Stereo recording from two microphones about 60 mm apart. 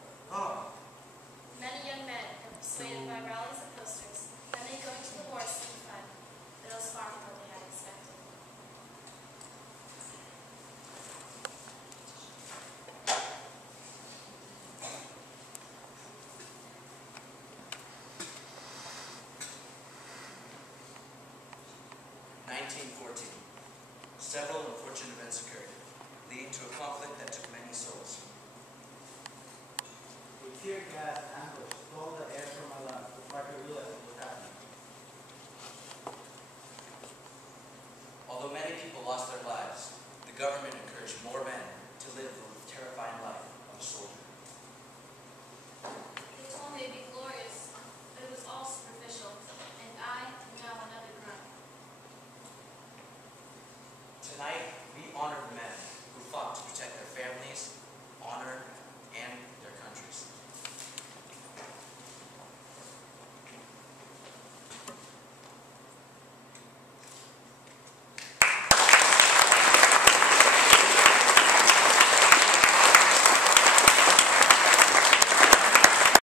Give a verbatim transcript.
How? Many young men are persuaded by rallies of posters. Then they go into the war seeking fun. But it was far from what they had expected. nineteen fourteen. Several unfortunate events occurred, leading to a conflict that took many souls. A tear gas ambush stole the air from my lungs before I could realize what was happening. Although many people lost their lives, the government encouraged more men to live the terrifying life of a soldier. They told me it'd be glorious, but it was all superficial, and I know another grunt. Tonight, we honor the men who fought to protect their families, honor, and their countries.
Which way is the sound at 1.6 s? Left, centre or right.
Centre.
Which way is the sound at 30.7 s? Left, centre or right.
Centre.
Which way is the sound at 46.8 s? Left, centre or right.
Centre.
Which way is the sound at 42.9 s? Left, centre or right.
Centre.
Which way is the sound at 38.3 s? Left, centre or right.
Centre.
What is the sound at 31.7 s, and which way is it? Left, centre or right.
Speech, centre.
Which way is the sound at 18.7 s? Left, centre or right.
Centre.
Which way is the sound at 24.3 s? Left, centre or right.
Centre.